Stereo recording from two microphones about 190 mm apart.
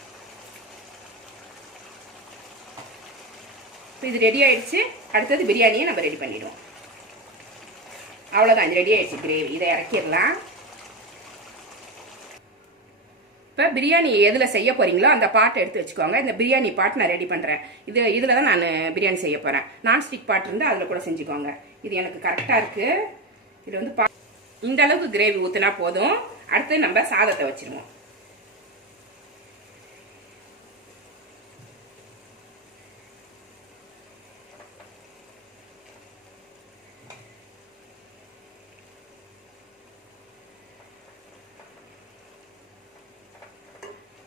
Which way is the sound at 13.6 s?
65° right (ahead or behind).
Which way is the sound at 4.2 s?
60° right (ahead or behind).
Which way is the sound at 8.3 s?
55° right (ahead or behind).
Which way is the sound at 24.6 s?
65° right (ahead or behind).